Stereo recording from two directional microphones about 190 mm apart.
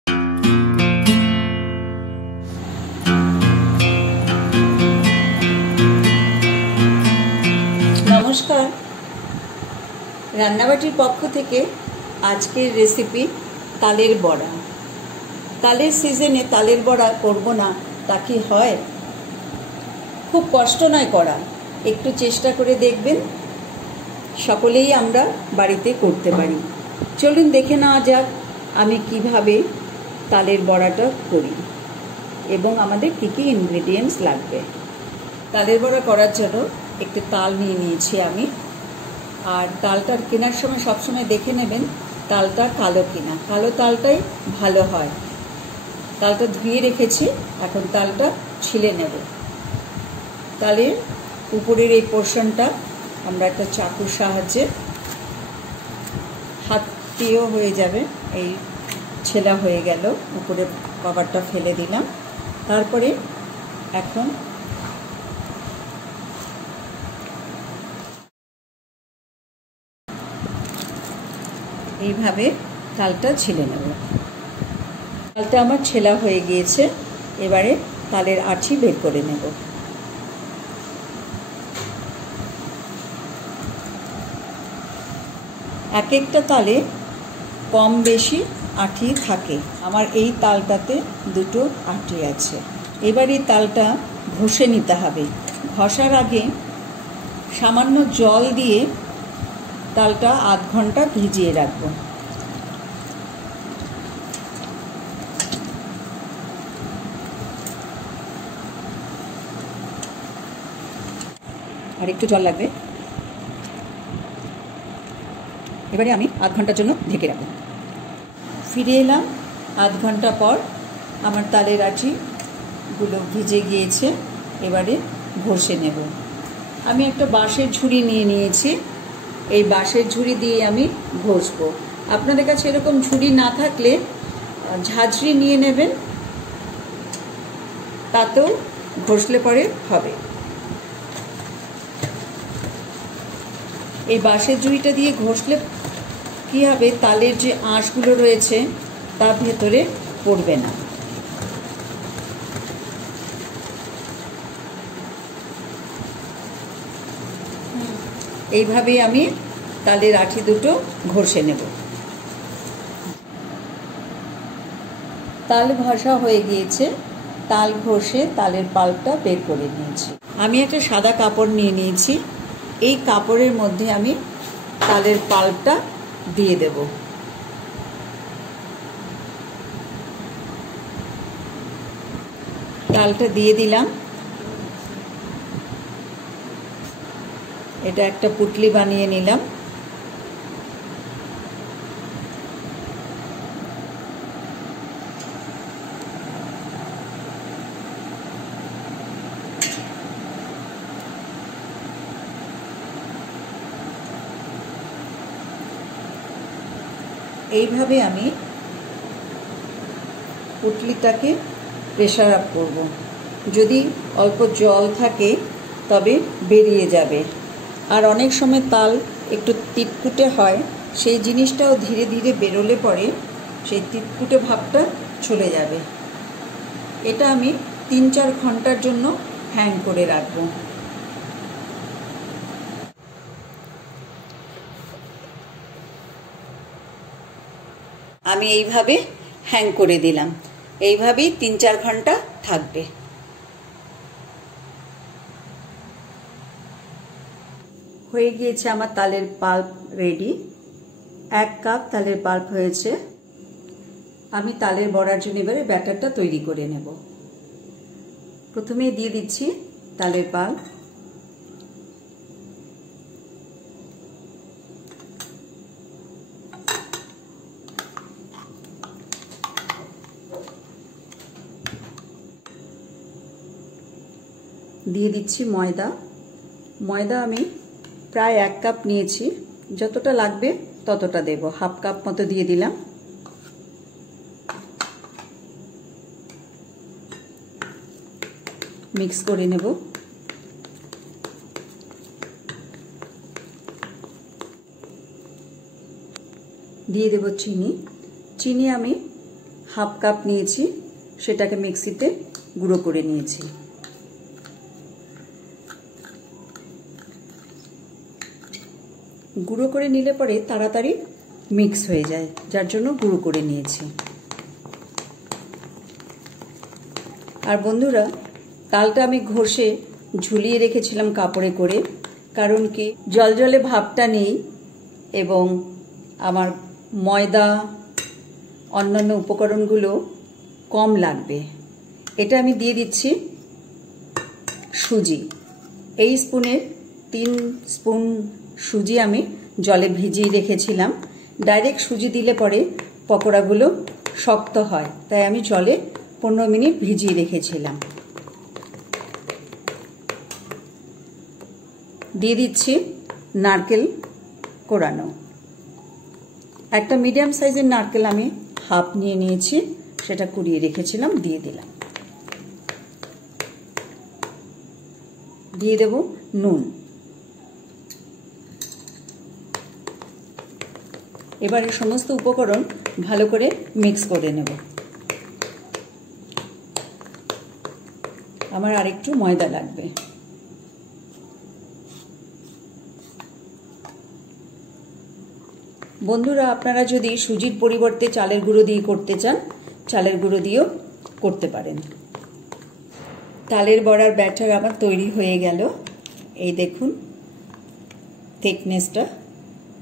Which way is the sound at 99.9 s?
35° right (ahead or behind).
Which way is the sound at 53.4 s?
35° right (ahead or behind).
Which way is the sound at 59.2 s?
30° right (ahead or behind).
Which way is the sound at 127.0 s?
40° right (ahead or behind).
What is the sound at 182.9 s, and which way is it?
A woman's voice, 35° right (ahead or behind).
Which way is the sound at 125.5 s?
40° right (ahead or behind).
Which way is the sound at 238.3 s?
40° right (ahead or behind).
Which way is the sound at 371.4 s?
30° right (ahead or behind).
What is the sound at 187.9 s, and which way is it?
A woman's voice, 40° right (ahead or behind).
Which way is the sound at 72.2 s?
40° right (ahead or behind).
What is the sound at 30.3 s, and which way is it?
A woman's voice, 40° right (ahead or behind).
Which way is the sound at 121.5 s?
40° right (ahead or behind).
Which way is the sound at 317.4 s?
25° right (ahead or behind).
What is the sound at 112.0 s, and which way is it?
Speech, 50° right (ahead or behind).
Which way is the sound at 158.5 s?
40° right (ahead or behind).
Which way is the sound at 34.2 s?
45° right (ahead or behind).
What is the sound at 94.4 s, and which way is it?
A woman's voice, 35° right (ahead or behind).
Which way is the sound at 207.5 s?
50° right (ahead or behind).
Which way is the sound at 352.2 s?
25° right (ahead or behind).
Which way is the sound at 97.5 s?
40° right (ahead or behind).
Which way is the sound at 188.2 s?
35° right (ahead or behind).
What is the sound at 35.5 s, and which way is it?
A woman's voice, 35° right (ahead or behind).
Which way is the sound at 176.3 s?
35° right (ahead or behind).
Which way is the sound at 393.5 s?
40° right (ahead or behind).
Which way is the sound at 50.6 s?
30° right (ahead or behind).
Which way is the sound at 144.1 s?
40° right (ahead or behind).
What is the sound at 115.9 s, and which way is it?
Speech, 55° right (ahead or behind).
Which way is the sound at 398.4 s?
35° right (ahead or behind).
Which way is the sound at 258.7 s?
15° right (ahead or behind).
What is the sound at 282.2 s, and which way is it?
Speech, 20° right (ahead or behind).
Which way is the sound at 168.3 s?
35° right (ahead or behind).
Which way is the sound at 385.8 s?
25° right (ahead or behind).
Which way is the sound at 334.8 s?
25° right (ahead or behind).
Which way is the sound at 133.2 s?
35° right (ahead or behind).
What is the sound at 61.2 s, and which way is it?
Speech, 25° right (ahead or behind).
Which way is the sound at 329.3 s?
25° right (ahead or behind).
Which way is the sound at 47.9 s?
30° right (ahead or behind).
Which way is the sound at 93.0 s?
35° right (ahead or behind).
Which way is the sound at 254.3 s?
20° right (ahead or behind).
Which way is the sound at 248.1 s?
10° right (ahead or behind).